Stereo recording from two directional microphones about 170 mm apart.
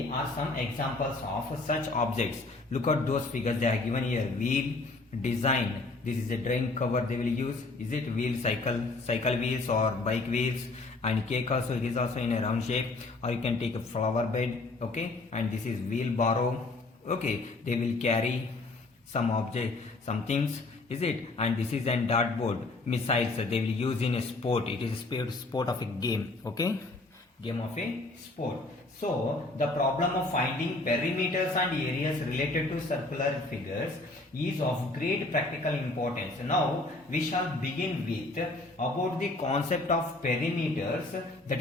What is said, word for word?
are some examples of such objects. Look at those figures they are given here. Wheel, design. This is a drain cover they will use. Is it wheel, cycle, cycle wheels or bike wheels? And cake also, it is also in a round shape. Or you can take a flower bed. Okay. And this is wheelbarrow. Okay. They will carry some object, some things. Is it? And this is a dartboard. Missiles they will use in a sport. It is a sport of a game. Okay. Game of a sport. So the problem of finding perimeters and areas related to circular figures is of great practical importance. Now we shall begin with about the concept of perimeters, that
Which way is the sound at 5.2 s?
45° left (ahead or behind).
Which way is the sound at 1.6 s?
45° left (ahead or behind).